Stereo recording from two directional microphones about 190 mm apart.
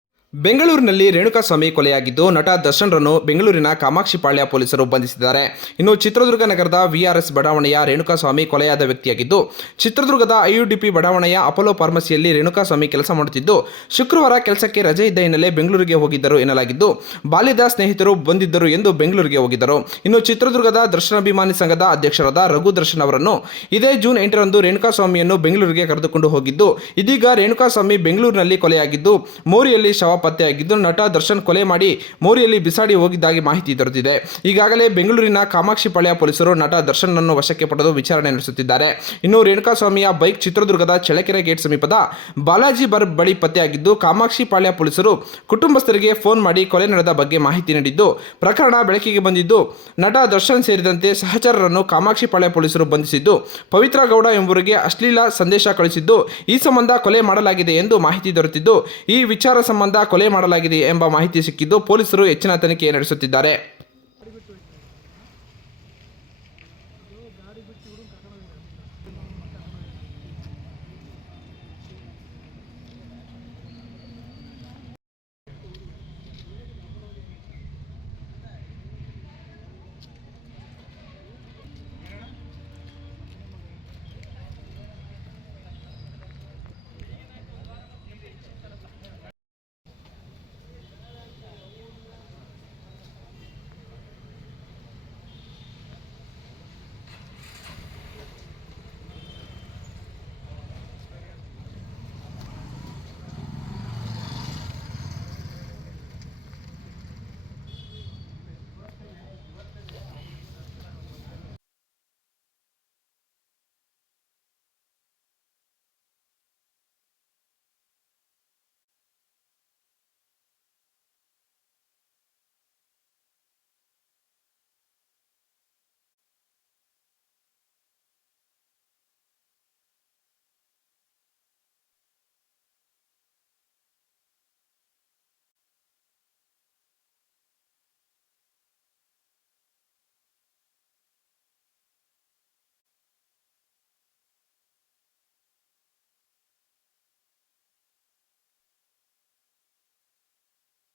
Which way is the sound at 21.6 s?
20° left (ahead or behind).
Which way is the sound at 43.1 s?
25° left (ahead or behind).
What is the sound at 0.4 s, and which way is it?
Speech, 15° left (ahead or behind).